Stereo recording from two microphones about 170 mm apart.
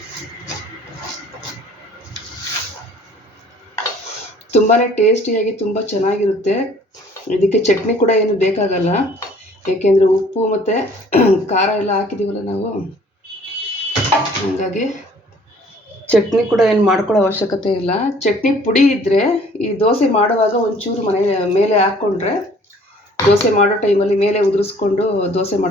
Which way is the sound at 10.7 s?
40° left (ahead or behind).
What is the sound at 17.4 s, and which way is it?
Speech, 25° left (ahead or behind).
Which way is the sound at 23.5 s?
40° left (ahead or behind).